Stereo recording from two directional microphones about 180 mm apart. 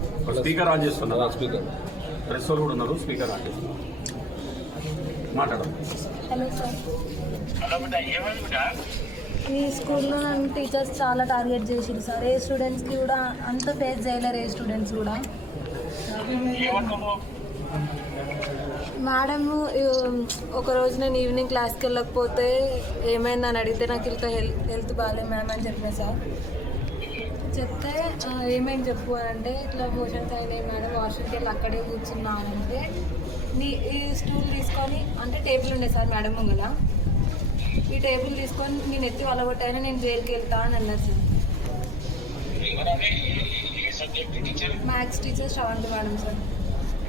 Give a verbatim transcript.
Speaker on చేస్తున్నారు. Speaker press వాళ్ళు కూడా ఉన్నారు. స్పీకర్ ఆన్ చేస్తున్నారు. మాట్లాడదాం. Hello sir. ఈ స్కూల్లో నన్ను టీచర్స్ చాలా టార్గెట్ చేసింది సార్. ఏ స్టూడెంట్స్కి కూడా అంత ఫేస్ చేయలేరు. ఏ స్టూడెంట్స్ కూడా మేడము ఒకరోజు నేను ఈవినింగ్ క్లాస్కి వెళ్ళకపోతే ఏమైందని అడిగితే నాకు ఇంకా హెల్త్ హెల్త్ బాగాలేదు మ్యామ్ అని చెప్పిన సార్. చెప్తే ఏమైంది చెప్పు అని అంటే ఇట్లా మోషన్స్ అయినాయి మేడం, వాష్రూమ్కి వెళ్ళి అక్కడే కూర్చున్నా అని అంటే నీ ఈ స్టూల్ తీసుకొని అంటే టేబుల్ ఉండే సార్ మేడం ముంగల, ఈ టేబుల్ తీసుకొని నేను ఎత్తి వలగొట్టైనా నేను జైలుకి వెళ్తా అని అన్నారు sir. Maths teacher Sravanthi madam sir.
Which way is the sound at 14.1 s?
5° left (ahead or behind).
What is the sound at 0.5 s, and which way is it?
A man's voice, 15° right (ahead or behind).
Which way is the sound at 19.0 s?
15° left (ahead or behind).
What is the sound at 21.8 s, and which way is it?
Speech, 35° left (ahead or behind).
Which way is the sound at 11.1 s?
15° left (ahead or behind).